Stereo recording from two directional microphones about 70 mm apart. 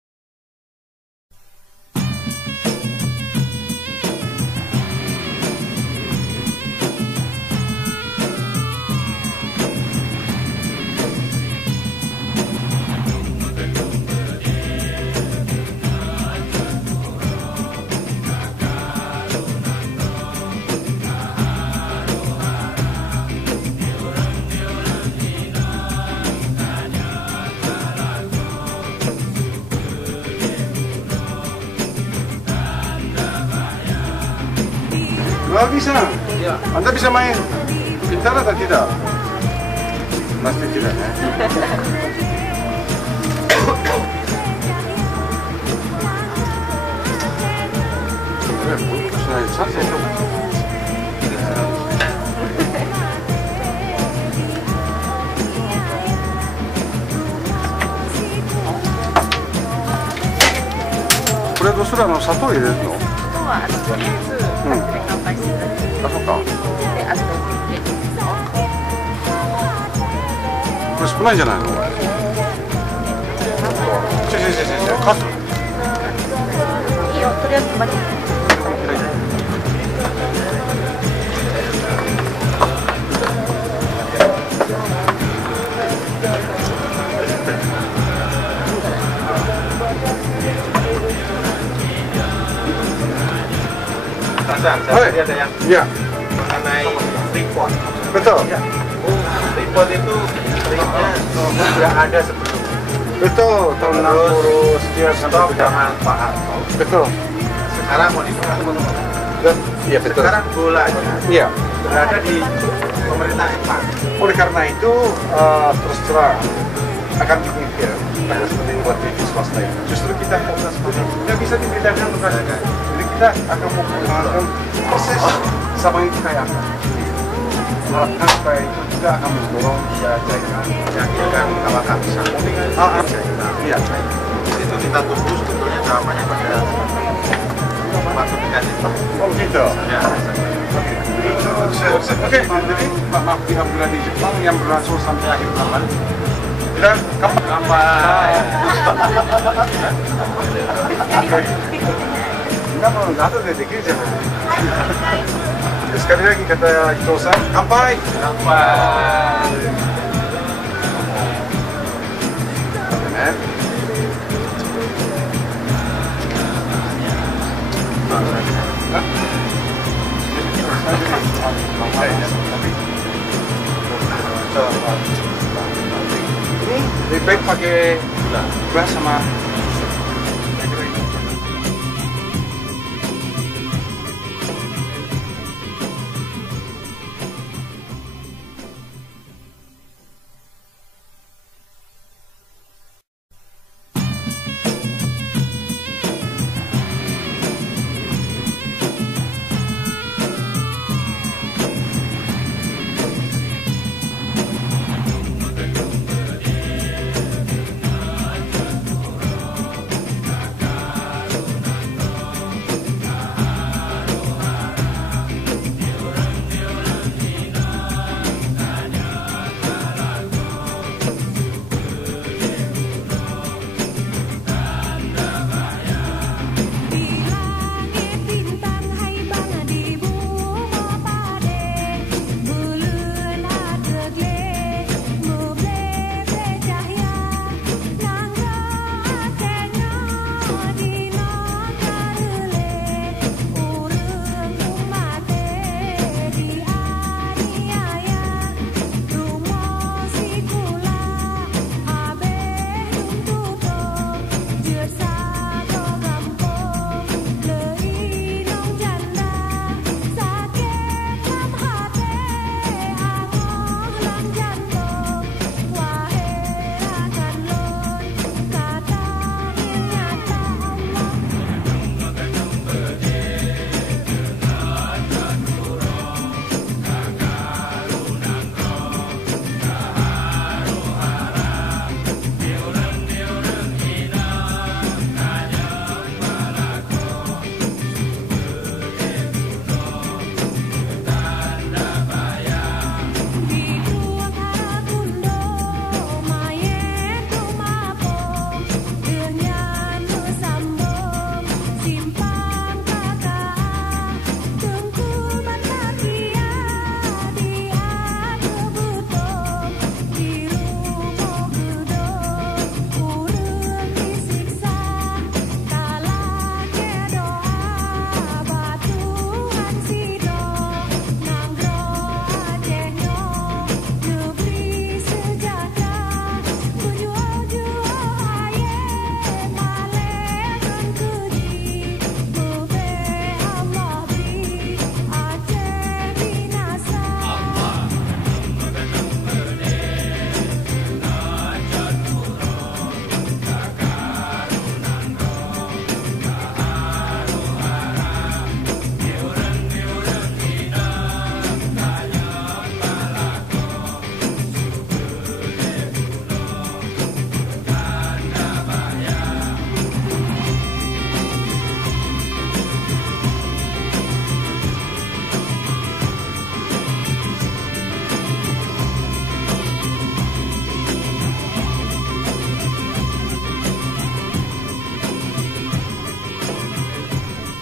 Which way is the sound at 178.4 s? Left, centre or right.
Right.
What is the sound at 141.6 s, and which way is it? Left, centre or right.
Speech, centre.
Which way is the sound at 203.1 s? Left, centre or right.
Right.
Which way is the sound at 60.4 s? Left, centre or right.
Centre.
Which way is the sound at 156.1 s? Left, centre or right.
Centre.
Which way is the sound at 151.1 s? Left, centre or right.
Centre.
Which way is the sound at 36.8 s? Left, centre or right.
Centre.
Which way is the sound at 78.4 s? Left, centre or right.
Centre.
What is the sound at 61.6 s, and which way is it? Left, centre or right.
Speech, centre.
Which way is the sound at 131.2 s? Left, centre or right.
Centre.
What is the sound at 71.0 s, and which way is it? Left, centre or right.
Speech, centre.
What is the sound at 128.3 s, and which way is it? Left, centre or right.
Speech, centre.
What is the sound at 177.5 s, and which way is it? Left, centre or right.
Speech, centre.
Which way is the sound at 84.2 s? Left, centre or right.
Centre.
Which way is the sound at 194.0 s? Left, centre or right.
Right.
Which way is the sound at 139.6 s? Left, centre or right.
Centre.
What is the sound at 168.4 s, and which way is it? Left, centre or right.
Music, right.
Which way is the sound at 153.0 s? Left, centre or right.
Centre.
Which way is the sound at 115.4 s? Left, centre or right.
Centre.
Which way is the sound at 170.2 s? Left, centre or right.
Centre.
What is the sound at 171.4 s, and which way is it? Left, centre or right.
Music, right.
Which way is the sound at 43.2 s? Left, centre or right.
Centre.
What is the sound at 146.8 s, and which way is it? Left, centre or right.
Speech, centre.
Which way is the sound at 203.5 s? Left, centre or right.
Right.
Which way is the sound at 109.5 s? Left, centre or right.
Centre.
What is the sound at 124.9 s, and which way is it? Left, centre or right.
Speech, centre.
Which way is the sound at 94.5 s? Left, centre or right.
Centre.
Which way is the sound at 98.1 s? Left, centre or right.
Centre.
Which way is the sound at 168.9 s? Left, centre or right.
Centre.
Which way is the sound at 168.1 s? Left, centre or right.
Centre.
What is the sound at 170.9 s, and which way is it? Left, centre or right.
Music, centre.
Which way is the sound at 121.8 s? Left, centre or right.
Centre.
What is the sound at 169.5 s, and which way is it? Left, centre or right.
Music, right.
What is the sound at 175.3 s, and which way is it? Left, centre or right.
Music, right.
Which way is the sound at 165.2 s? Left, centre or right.
Centre.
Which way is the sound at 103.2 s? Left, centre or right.
Centre.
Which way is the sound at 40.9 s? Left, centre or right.
Centre.